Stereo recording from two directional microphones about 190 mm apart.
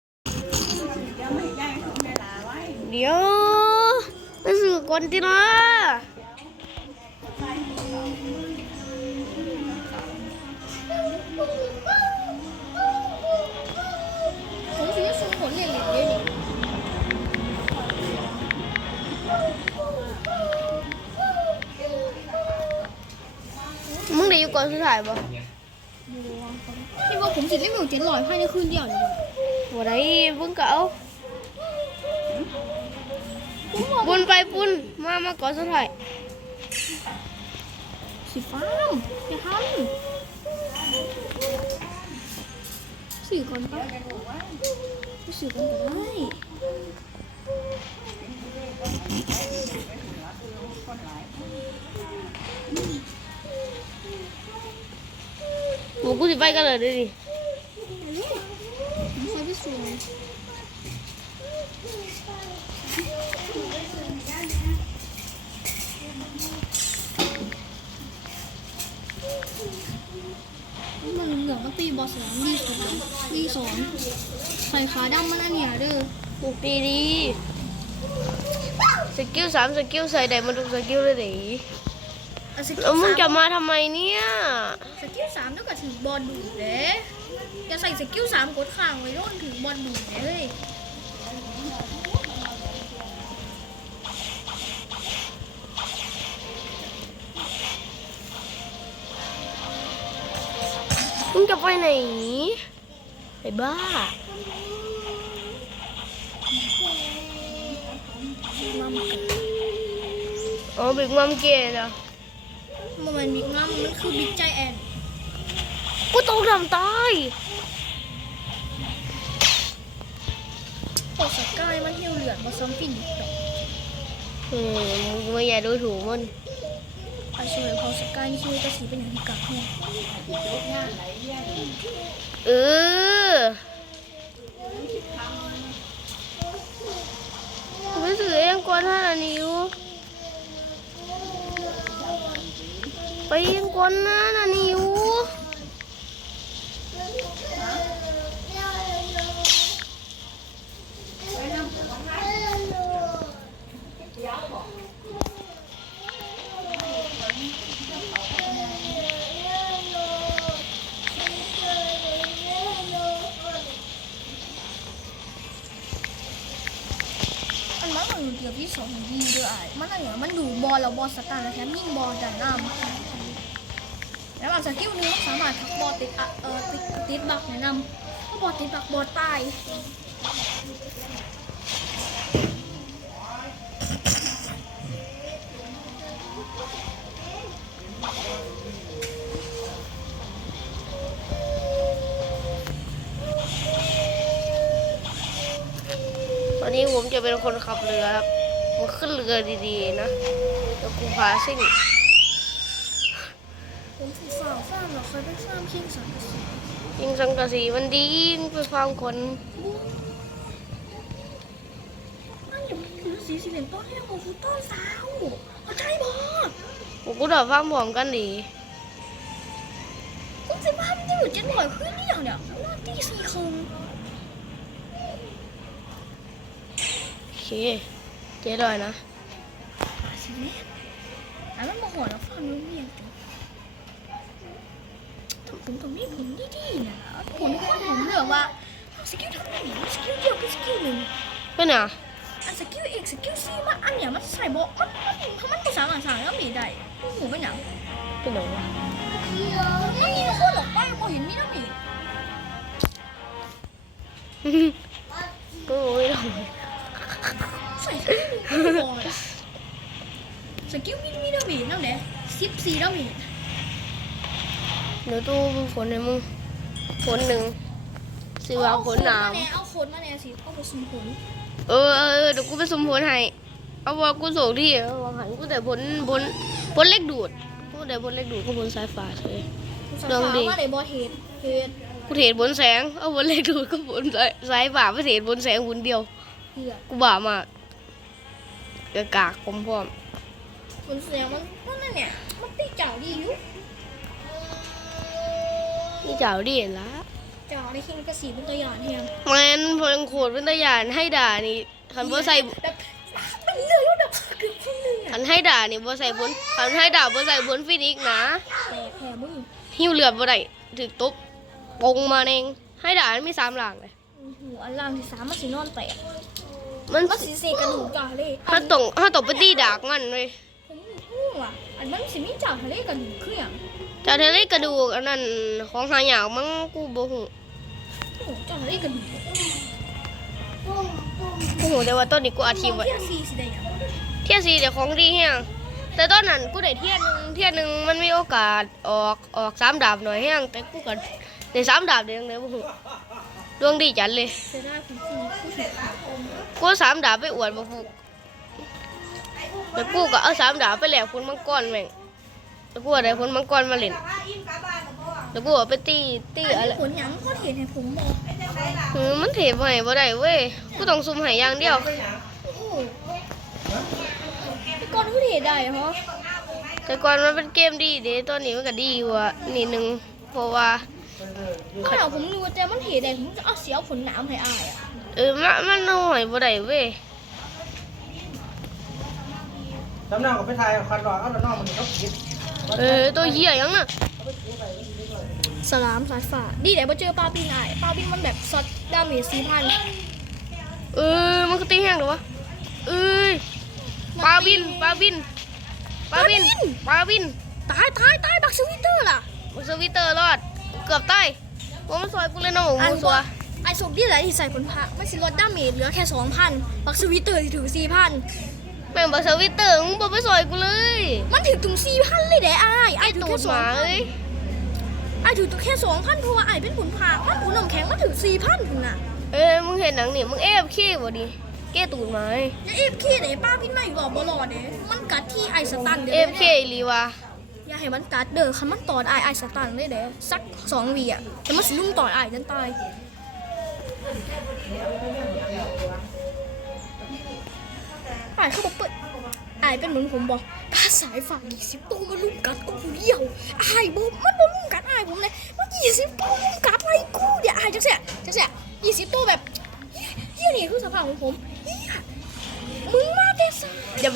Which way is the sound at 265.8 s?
Centre (ahead or behind).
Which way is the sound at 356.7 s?
50° right (ahead or behind).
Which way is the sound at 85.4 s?
65° right (ahead or behind).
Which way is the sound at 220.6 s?
60° right (ahead or behind).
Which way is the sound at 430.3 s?
60° right (ahead or behind).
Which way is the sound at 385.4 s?
55° right (ahead or behind).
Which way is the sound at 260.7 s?
60° right (ahead or behind).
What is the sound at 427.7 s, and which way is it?
A woman's voice, 65° right (ahead or behind).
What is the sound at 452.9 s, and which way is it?
Speech, 45° right (ahead or behind).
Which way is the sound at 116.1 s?
Centre (ahead or behind).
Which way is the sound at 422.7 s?
60° right (ahead or behind).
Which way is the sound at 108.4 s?
45° left (ahead or behind).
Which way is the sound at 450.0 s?
45° right (ahead or behind).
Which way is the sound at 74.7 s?
35° right (ahead or behind).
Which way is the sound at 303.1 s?
45° right (ahead or behind).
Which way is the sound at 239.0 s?
55° right (ahead or behind).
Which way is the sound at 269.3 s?
55° right (ahead or behind).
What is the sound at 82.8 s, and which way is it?
Speech, 10° left (ahead or behind).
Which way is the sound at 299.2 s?
Centre (ahead or behind).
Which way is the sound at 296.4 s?
Centre (ahead or behind).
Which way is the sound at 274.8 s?
15° right (ahead or behind).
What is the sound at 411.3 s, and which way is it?
A woman's voice, 55° right (ahead or behind).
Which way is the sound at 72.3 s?
40° right (ahead or behind).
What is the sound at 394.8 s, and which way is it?
Speech, 5° right (ahead or behind).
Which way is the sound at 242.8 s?
70° right (ahead or behind).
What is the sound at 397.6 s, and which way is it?
A woman's voice, 55° right (ahead or behind).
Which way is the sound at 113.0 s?
65° right (ahead or behind).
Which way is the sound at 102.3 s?
5° left (ahead or behind).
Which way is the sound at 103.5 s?
Centre (ahead or behind).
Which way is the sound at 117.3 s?
45° left (ahead or behind).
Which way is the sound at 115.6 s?
45° left (ahead or behind).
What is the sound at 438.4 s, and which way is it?
A child's voice, 40° right (ahead or behind).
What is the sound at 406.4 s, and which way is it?
A woman's voice, 70° right (ahead or behind).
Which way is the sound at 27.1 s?
35° right (ahead or behind).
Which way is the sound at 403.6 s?
60° right (ahead or behind).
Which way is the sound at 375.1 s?
Centre (ahead or behind).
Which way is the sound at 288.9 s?
Centre (ahead or behind).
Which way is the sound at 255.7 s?
10° right (ahead or behind).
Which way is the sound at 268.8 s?
20° right (ahead or behind).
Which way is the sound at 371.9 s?
30° right (ahead or behind).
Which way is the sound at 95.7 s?
50° left (ahead or behind).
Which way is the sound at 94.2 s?
50° left (ahead or behind).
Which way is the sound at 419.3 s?
5° right (ahead or behind).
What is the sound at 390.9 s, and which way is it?
Speech, centre (ahead or behind).